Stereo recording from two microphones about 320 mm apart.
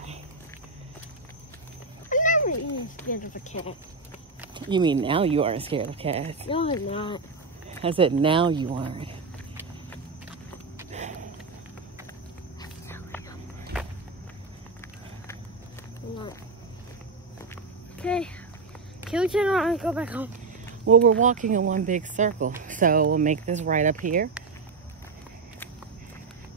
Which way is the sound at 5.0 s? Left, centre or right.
Centre.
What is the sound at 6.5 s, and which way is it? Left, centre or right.
Speech, centre.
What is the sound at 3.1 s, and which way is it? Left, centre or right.
Speech, left.